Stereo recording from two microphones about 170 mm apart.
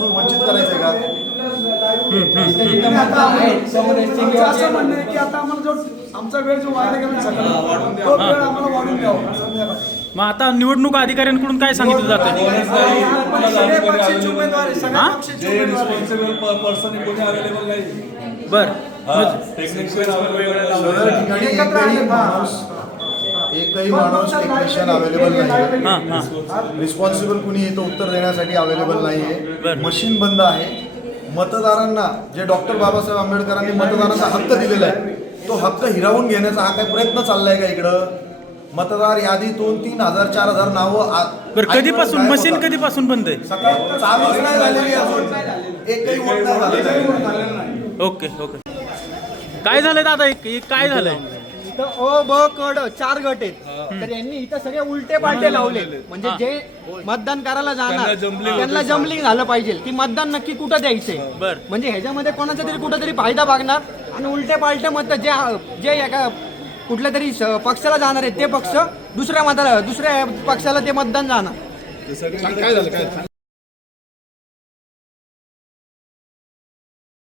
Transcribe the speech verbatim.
वंचित करायचंय का? असं म्हणणं आहे की आता आम्हाला जो आमचा वेळ जो वाढला गेला सकाळी तो वेळ आम्हाला वाढून द्यावा संध्याकाळी. मग आता निवडणूक अधिकाऱ्यांकडून काय सांगितलं जातं? बर एकही माणूस टेक्निशियन अवेलेबल नाही, रिस्पॉन्सिबल कुणी इथं उत्तर देण्यासाठी अवेलेबल नाहीये. मशीन बंद आहे. मतदारांना जे डॉक्टर बाबासाहेब आंबेडकरांनी मतदारांचा हक्क दिलेला आहे तो हक्क हिरावून घेण्याचा हा काय प्रयत्न चाललाय का इकडं? मतदार यादीतून तीन हजार चार हजार नावं कधीपासून मशीन कधीपासून बंद आहे? सकाळ चालूच नाही झालेली अजून, एकही वोट नाही झालेला. Okay okay. काय झालंय दादा? काय झालंय? इथं अ ब क ड चार गट आहेत, तर यांनी इथं सगळे उलटे पालटे लावले. म्हणजे जे मतदान करायला जाणार त्यांना जम्बलिंग झालं पाहिजे की मतदान नक्की कुठं द्यायचंय. म्हणजे ह्याच्यामध्ये कोणाचा तरी कुठंतरी फायदा बघणार आणि उलटे पालटे मत जे जे एका कुठल्या तरी पक्षाला जाणार आहे ते पक्ष दुसऱ्या मताला दुसऱ्या पक्षाला ते मतदान जाणार. काय झालं काय?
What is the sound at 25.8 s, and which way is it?
A man's voice, 15° left (ahead or behind).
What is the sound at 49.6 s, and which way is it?
A man's voice, 20° left (ahead or behind).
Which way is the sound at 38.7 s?
10° left (ahead or behind).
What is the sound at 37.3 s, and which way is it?
A man's voice, 10° left (ahead or behind).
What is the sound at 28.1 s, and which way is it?
A man's voice, 5° left (ahead or behind).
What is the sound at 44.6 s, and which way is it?
Speech, 40° left (ahead or behind).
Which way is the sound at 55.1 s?
10° right (ahead or behind).